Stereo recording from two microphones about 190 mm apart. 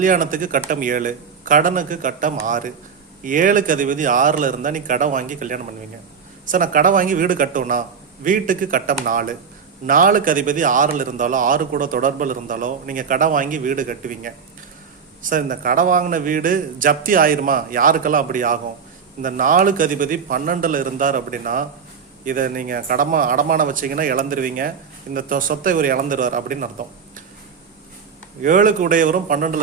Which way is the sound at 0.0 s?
45° right (ahead or behind).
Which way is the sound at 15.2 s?
45° right (ahead or behind).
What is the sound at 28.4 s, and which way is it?
A man's voice, 45° right (ahead or behind).